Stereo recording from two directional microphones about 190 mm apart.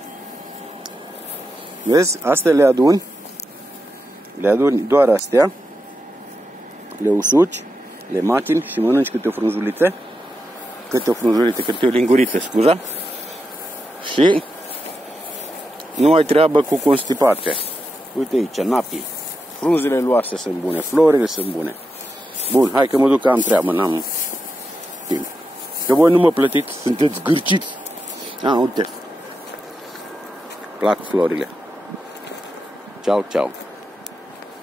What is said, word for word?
Vezi? Astea le aduni. Le aduni doar astea. Le usuci, le matini și mănânci câte o frunzuliță. Câte o frunzuliță, câte o linguriță, scuza. Și nu ai treabă cu constipate. Uite aici, napii. Frunzele luase sunt bune, florile sunt bune. Bun, hai că mă duc că am treabă, n-am timp. Că voi nu mă plătiți, sunteți gârciți. A, uite. Plac florile. Ceau, ceau.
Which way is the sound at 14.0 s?
25° right (ahead or behind).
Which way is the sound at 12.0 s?
40° right (ahead or behind).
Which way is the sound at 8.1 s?
15° right (ahead or behind).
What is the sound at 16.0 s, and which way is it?
Speech, 30° right (ahead or behind).